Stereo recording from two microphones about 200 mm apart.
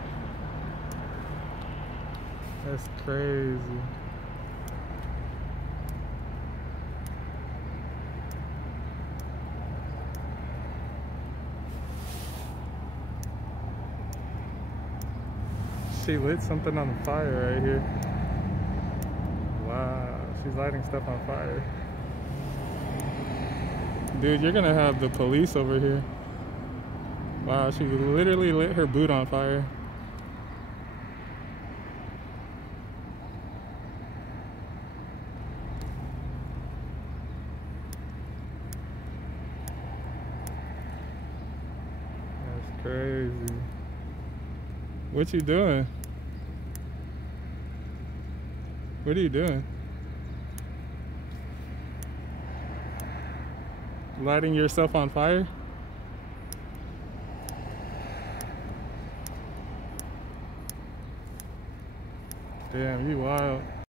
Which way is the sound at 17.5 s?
45° left (ahead or behind).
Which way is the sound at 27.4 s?
30° right (ahead or behind).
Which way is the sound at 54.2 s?
35° right (ahead or behind).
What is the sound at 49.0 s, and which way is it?
Speech, 35° right (ahead or behind).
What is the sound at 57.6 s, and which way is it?
Vehicle, 45° left (ahead or behind).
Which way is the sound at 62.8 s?
25° right (ahead or behind).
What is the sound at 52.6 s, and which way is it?
Vehicle, 50° left (ahead or behind).